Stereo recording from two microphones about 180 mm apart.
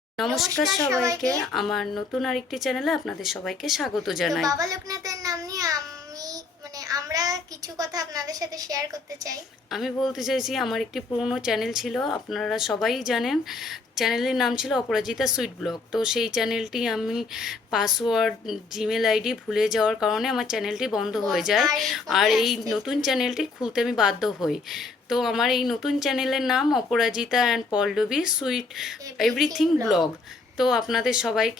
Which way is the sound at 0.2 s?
Centre (ahead or behind).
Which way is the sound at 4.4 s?
20° right (ahead or behind).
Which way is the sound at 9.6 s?
Centre (ahead or behind).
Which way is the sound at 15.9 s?
5° right (ahead or behind).